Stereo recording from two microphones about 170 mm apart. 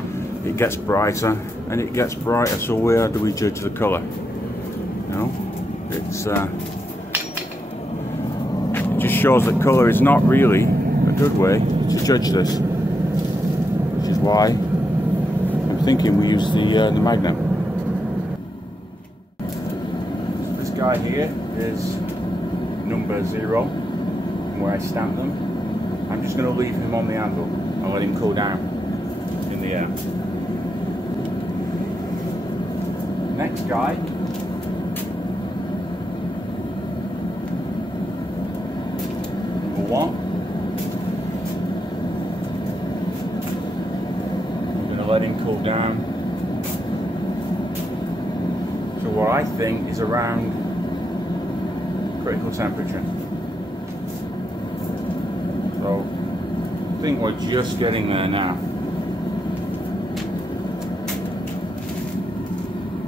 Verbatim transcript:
it gets brighter and it gets brighter. So where do we judge the colour? You know, it's uh, it just shows that colour is not really a good way to judge this, which is why I'm thinking we use the uh, the Magnum. This guy here is number zero, and where I stamp them, I'm just going to leave him on the handle and let him cool down in the air. Next guy number one. I'm going to let him cool down to what I think is around critical temperature. So I think we're just getting there now.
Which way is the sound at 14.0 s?
20° left (ahead or behind).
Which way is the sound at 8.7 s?
10° left (ahead or behind).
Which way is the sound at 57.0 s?
25° right (ahead or behind).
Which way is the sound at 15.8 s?
25° left (ahead or behind).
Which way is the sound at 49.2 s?
20° right (ahead or behind).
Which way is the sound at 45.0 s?
35° right (ahead or behind).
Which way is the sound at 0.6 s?
15° left (ahead or behind).